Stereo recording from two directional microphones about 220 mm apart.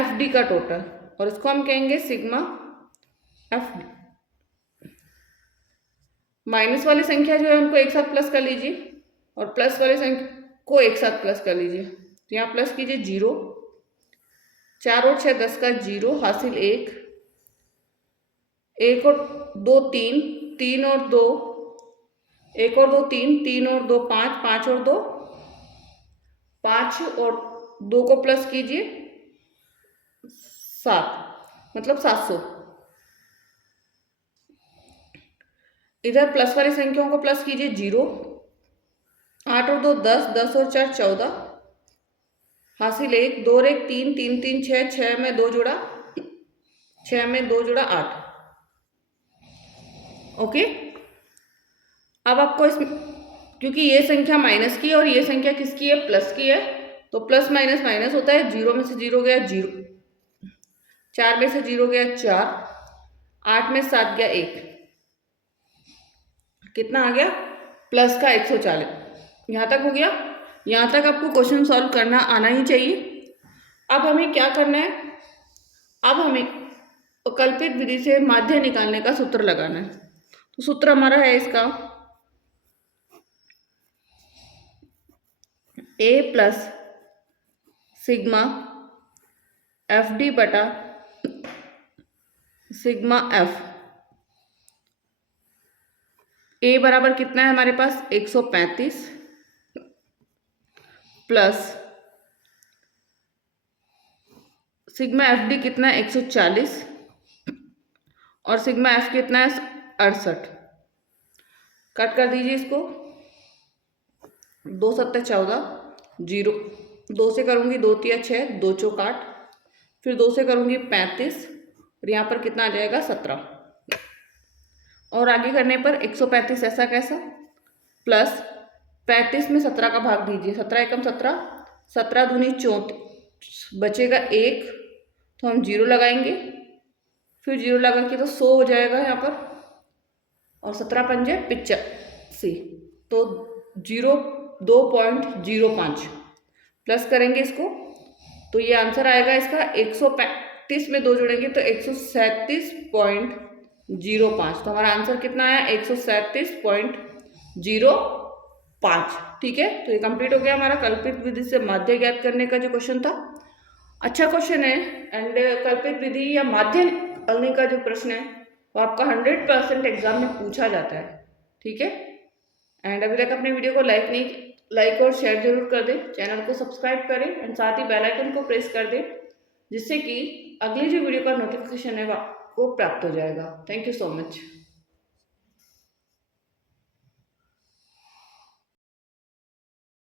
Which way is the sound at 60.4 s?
40° right (ahead or behind).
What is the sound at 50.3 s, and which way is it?
A woman's voice, 40° right (ahead or behind).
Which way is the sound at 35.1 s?
40° right (ahead or behind).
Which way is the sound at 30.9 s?
40° right (ahead or behind).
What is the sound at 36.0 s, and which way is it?
A woman's voice, 40° right (ahead or behind).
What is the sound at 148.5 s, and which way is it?
A woman's voice, 40° right (ahead or behind).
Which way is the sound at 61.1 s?
35° right (ahead or behind).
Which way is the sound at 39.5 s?
40° right (ahead or behind).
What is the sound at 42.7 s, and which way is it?
A woman's voice, 40° right (ahead or behind).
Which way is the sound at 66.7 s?
40° right (ahead or behind).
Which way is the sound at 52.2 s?
40° right (ahead or behind).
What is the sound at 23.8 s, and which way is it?
A woman's voice, 40° right (ahead or behind).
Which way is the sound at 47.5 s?
40° right (ahead or behind).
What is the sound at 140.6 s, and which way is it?
A woman's voice, 40° right (ahead or behind).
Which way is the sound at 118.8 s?
40° right (ahead or behind).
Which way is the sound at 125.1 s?
50° right (ahead or behind).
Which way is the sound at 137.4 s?
40° right (ahead or behind).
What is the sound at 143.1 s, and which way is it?
A woman's voice, 40° right (ahead or behind).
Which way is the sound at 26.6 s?
40° right (ahead or behind).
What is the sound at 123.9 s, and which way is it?
Chop, 40° right (ahead or behind).